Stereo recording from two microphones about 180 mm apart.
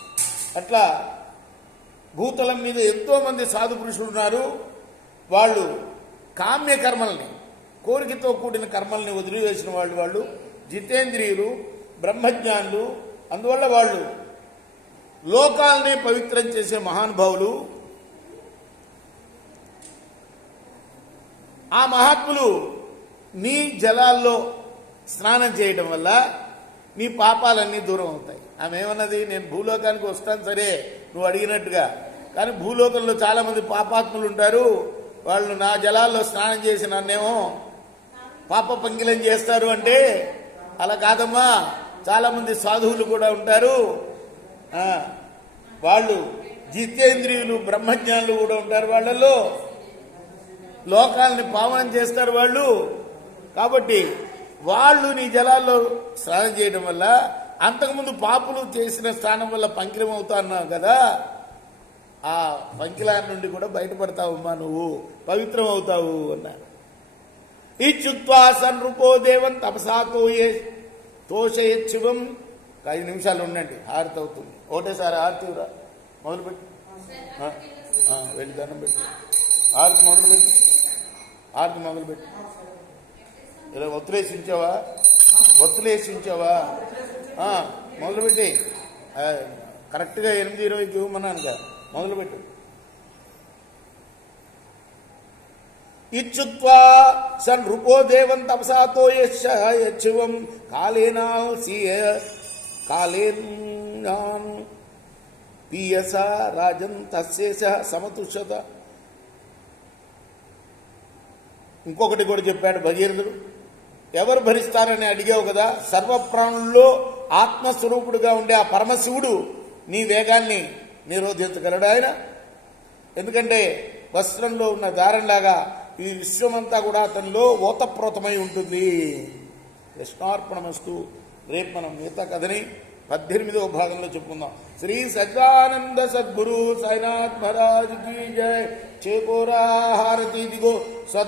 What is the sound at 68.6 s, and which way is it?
A man's voice, 25° left (ahead or behind).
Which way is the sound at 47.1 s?
20° left (ahead or behind).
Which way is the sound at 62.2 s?
20° left (ahead or behind).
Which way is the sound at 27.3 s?
20° left (ahead or behind).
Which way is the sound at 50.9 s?
20° left (ahead or behind).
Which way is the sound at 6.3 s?
20° left (ahead or behind).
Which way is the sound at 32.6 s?
20° left (ahead or behind).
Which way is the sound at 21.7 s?
20° left (ahead or behind).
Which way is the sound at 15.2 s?
20° left (ahead or behind).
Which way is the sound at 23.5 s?
20° left (ahead or behind).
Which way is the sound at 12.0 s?
20° left (ahead or behind).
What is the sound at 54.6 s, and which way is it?
A man's voice, 15° left (ahead or behind).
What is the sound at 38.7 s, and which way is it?
A man's voice, 15° left (ahead or behind).